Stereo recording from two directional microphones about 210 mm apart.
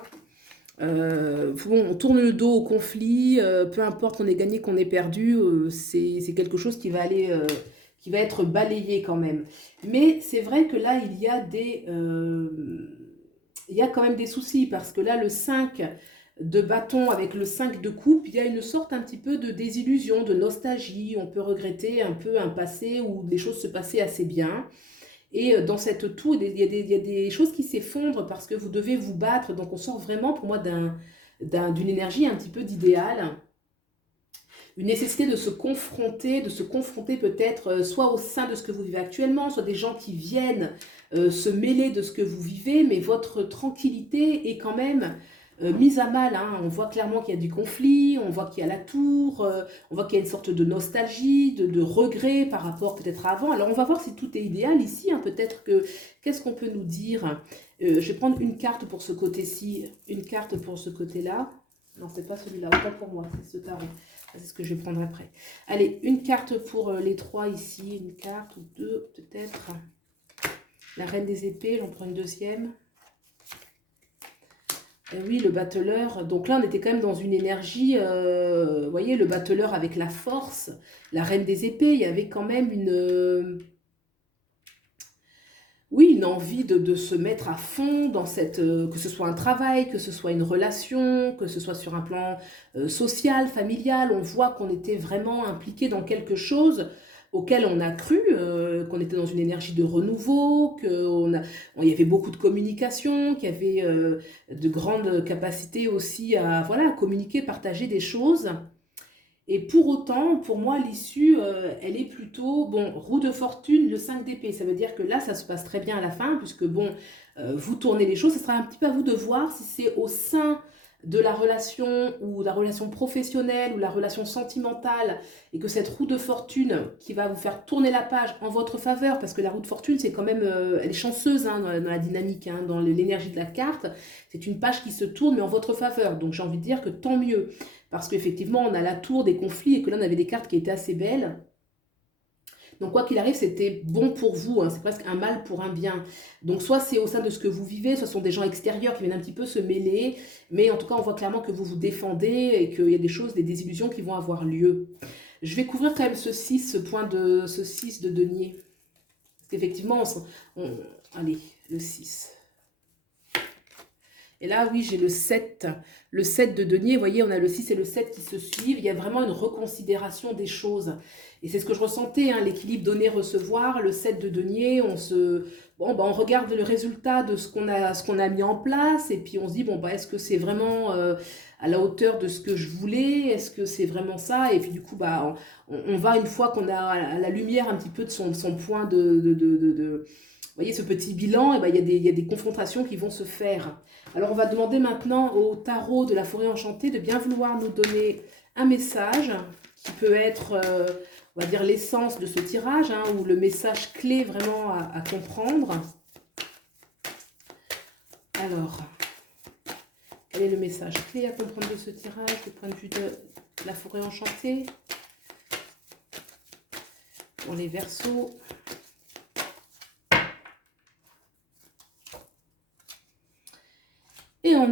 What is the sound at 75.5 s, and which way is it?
Speech, 40° right (ahead or behind).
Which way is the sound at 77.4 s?
45° right (ahead or behind).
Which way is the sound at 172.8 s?
45° right (ahead or behind).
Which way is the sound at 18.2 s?
45° right (ahead or behind).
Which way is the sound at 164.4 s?
45° right (ahead or behind).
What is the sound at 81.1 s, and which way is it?
Speech, 40° right (ahead or behind).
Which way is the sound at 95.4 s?
45° right (ahead or behind).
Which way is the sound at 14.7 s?
40° right (ahead or behind).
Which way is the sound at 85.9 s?
40° right (ahead or behind).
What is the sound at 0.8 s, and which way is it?
Speech, 50° right (ahead or behind).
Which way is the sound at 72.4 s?
45° right (ahead or behind).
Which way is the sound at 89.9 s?
40° right (ahead or behind).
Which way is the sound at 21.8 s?
40° right (ahead or behind).